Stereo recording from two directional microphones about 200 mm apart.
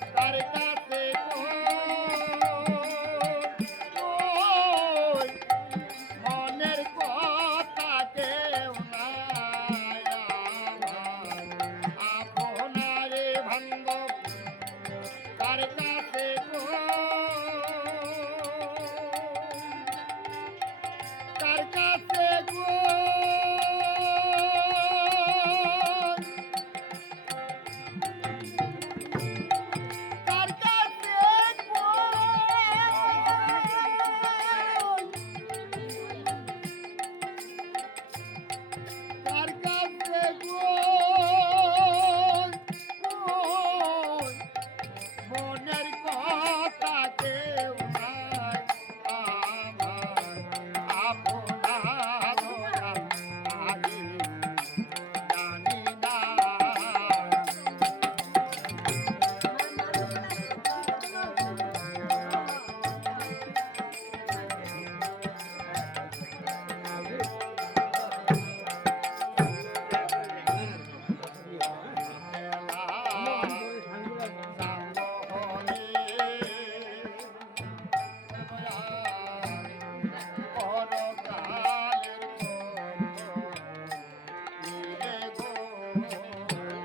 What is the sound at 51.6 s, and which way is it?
Music, 10° right (ahead or behind).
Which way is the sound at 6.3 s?
10° right (ahead or behind).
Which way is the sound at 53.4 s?
10° right (ahead or behind).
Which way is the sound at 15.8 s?
10° right (ahead or behind).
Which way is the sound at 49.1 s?
15° right (ahead or behind).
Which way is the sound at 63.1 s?
5° left (ahead or behind).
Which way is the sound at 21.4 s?
15° right (ahead or behind).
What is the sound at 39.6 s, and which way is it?
Music, 20° right (ahead or behind).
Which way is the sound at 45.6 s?
5° right (ahead or behind).